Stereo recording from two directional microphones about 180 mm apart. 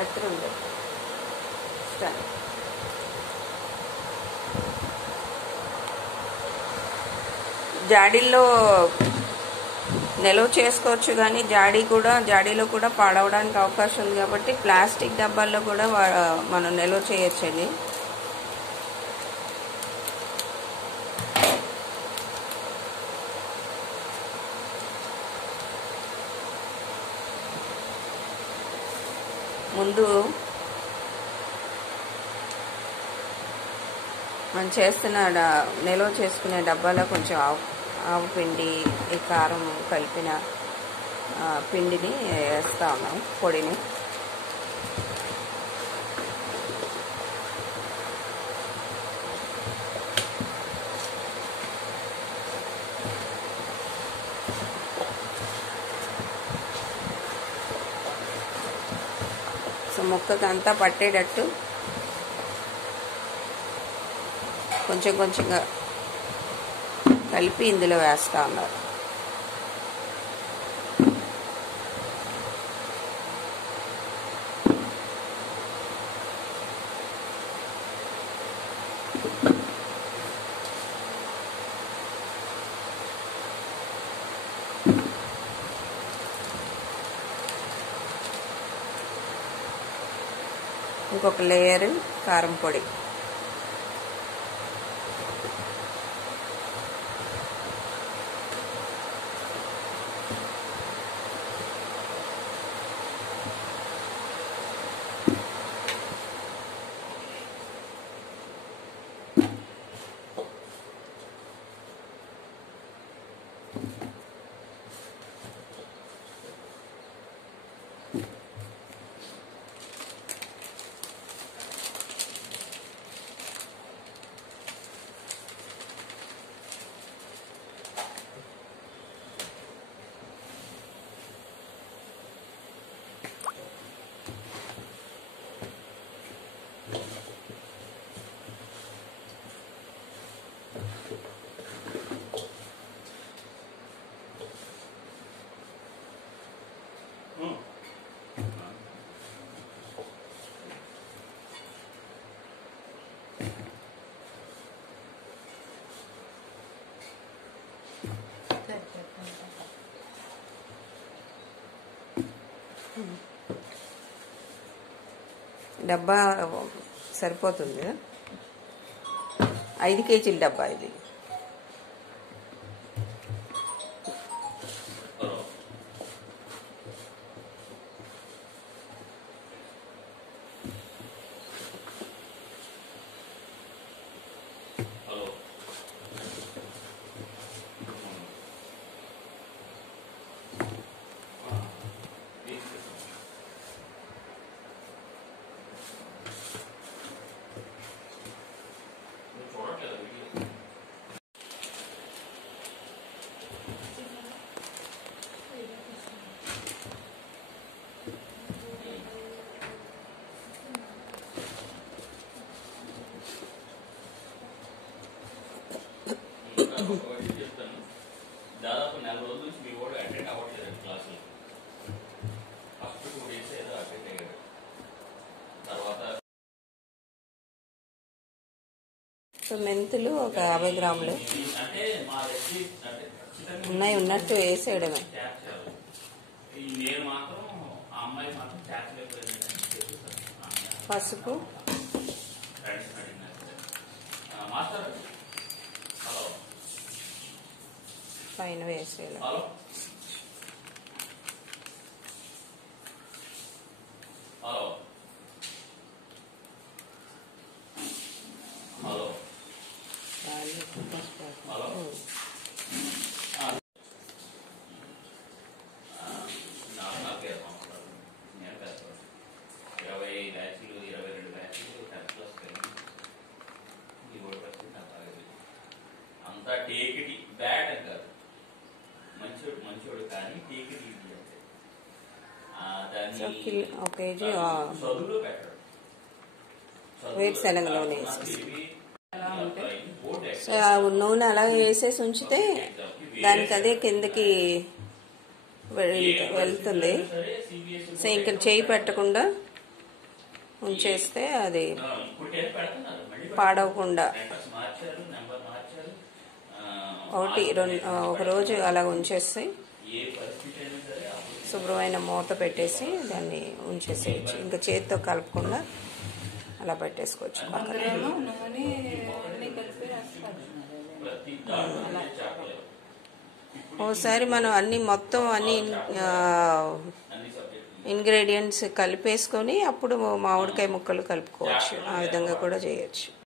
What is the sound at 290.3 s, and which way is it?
A woman's voice, 20° right (ahead or behind).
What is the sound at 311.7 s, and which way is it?
Speech, 10° right (ahead or behind).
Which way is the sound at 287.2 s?
10° right (ahead or behind).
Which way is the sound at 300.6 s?
10° right (ahead or behind).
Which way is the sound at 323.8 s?
5° left (ahead or behind).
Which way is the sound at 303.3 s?
10° right (ahead or behind).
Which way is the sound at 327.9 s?
Centre (ahead or behind).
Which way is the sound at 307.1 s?
10° right (ahead or behind).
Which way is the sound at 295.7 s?
15° right (ahead or behind).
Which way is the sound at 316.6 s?
10° right (ahead or behind).